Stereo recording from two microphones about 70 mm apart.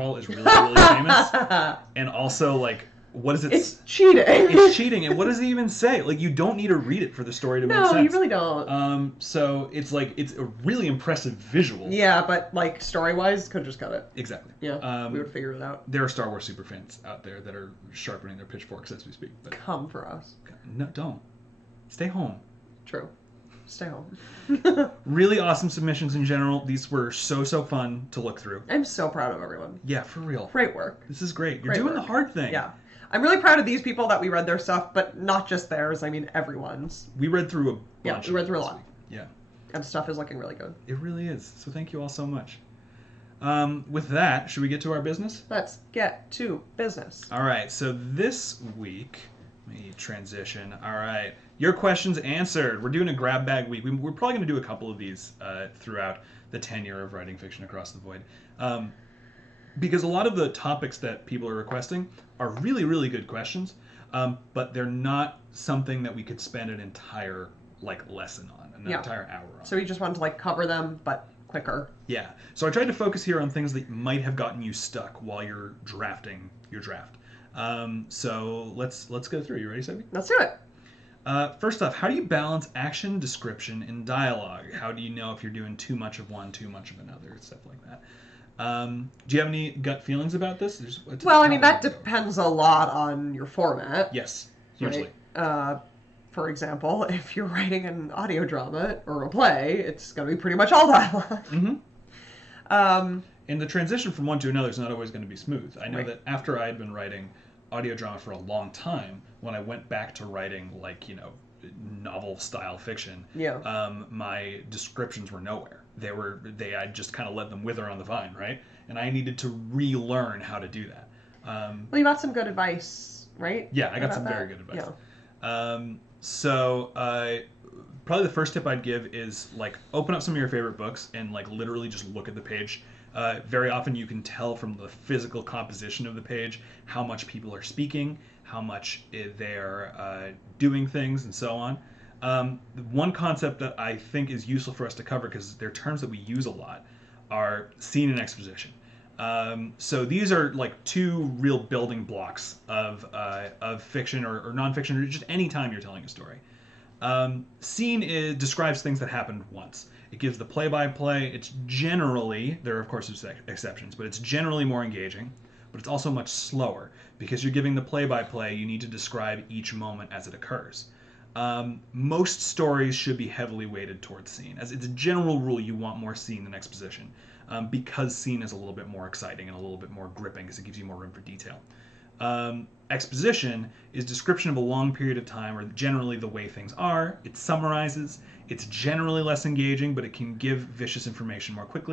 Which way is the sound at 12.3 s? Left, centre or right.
Centre.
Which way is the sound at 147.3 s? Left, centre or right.
Centre.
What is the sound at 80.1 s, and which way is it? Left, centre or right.
Speech, centre.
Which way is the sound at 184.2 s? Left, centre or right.
Centre.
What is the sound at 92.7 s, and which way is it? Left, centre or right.
Speech, centre.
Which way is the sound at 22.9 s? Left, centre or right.
Centre.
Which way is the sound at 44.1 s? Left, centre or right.
Centre.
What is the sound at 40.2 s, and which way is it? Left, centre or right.
Speech, centre.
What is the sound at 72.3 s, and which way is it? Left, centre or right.
Speech, centre.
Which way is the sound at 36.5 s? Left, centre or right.
Centre.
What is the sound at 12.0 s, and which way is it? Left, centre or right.
Speech, centre.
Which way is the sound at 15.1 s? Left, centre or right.
Centre.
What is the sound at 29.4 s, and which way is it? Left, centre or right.
Speech, centre.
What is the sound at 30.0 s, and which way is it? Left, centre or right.
Speech, centre.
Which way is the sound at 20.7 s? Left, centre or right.
Centre.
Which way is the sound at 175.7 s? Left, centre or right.
Centre.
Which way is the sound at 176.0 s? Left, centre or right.
Centre.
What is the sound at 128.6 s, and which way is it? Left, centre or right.
Speech, centre.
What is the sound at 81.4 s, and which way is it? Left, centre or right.
Speech, centre.